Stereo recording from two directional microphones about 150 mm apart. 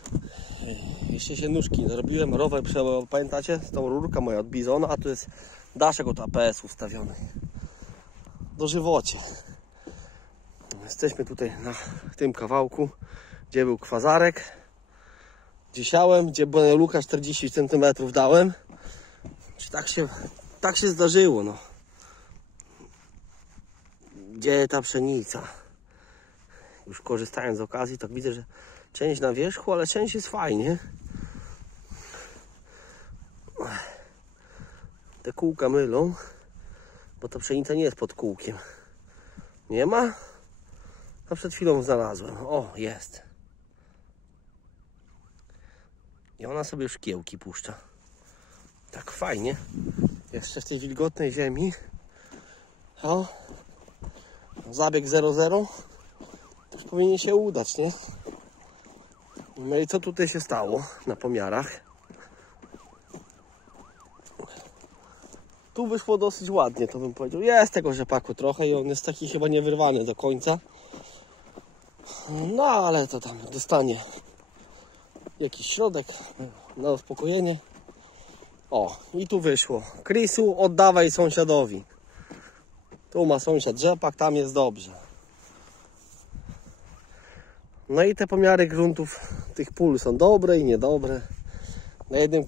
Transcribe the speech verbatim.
Jeśli się nóżki zrobiłem, rower przełamał, pamiętacie? Tą rurkę moja od Bizona, a tu jest daszek od A P S ustawiony. Dożywocie. Jesteśmy tutaj na tym kawałku, gdzie był kwazarek, gdzie siałem, gdzie Bonioluka czterdzieści centymetrów dałem. Tak się, tak się zdarzyło, no. Gdzie ta pszenica? Już korzystając z okazji, tak widzę, że część na wierzchu, ale część jest fajnie. Te kółka mylą, bo ta pszenica nie jest pod kółkiem. Nie ma? A przed chwilą znalazłem. O, jest. I ona sobie szkiełki puszcza. Tak fajnie. Jeszcze w tej wilgotnej ziemi. O. Zabieg zero zero. Już powinien się udać, nie? No i co tutaj się stało na pomiarach? Tu wyszło dosyć ładnie, to bym powiedział. Jest tego rzepaku trochę i on jest taki chyba niewyrwany do końca. No ale to tam dostanie jakiś środek na uspokojenie. O, i tu wyszło. Chrisu, oddawaj sąsiadowi. Tu ma sąsiad rzepak, tam jest dobrze. No i te pomiary gruntów tych pól są dobre i niedobre. Na jednym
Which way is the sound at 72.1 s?
35° right (ahead or behind).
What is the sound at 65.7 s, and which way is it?
Speech, 30° right (ahead or behind).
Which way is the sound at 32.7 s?
20° right (ahead or behind).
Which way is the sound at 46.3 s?
5° right (ahead or behind).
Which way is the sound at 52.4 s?
35° right (ahead or behind).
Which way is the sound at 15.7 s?
30° right (ahead or behind).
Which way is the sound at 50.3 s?
25° right (ahead or behind).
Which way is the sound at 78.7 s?
35° right (ahead or behind).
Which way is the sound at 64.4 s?
30° right (ahead or behind).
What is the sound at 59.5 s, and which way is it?
Speech, 35° right (ahead or behind).